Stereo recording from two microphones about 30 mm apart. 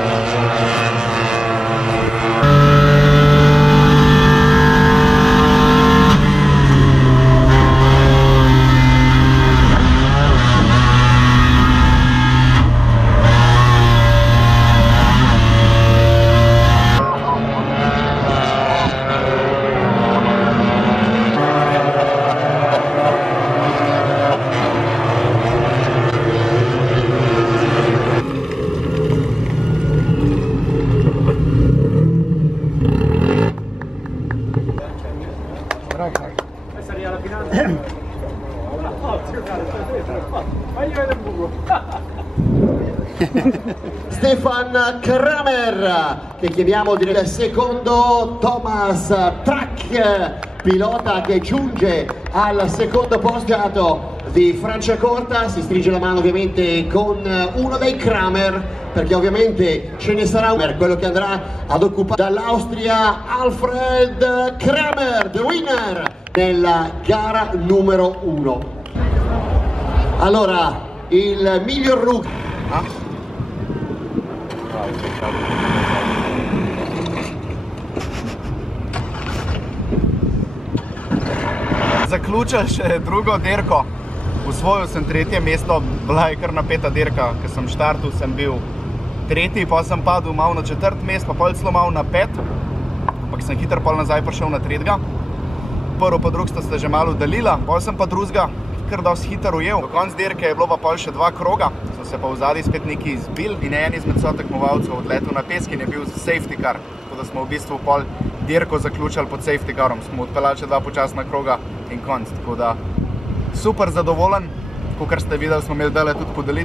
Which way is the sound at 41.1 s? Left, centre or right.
Centre.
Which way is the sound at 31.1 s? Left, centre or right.
Centre.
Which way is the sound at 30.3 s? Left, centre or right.
Centre.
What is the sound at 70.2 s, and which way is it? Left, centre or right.
Speech, centre.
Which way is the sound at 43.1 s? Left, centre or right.
Centre.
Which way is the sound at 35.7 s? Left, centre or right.
Right.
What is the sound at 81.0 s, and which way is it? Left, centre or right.
Vehicle, left.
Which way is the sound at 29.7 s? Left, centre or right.
Right.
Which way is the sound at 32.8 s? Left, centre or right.
Right.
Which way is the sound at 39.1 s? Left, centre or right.
Centre.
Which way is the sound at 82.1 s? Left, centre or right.
Centre.